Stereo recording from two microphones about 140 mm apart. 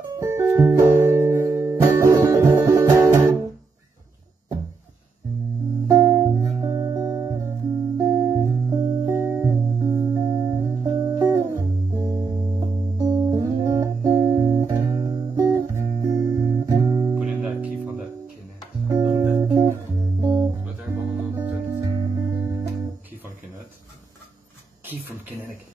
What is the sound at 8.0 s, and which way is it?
Music, 25° right (ahead or behind).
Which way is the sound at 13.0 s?
25° right (ahead or behind).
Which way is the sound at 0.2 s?
20° right (ahead or behind).